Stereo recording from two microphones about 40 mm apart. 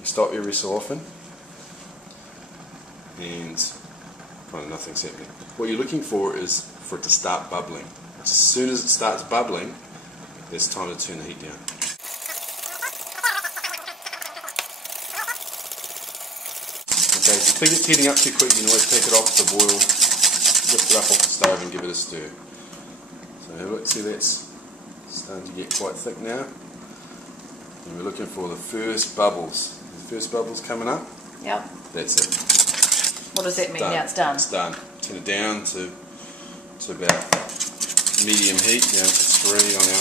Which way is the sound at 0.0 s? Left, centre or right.
Left.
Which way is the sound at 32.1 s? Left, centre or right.
Centre.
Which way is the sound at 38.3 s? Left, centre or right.
Centre.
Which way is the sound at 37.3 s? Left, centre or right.
Centre.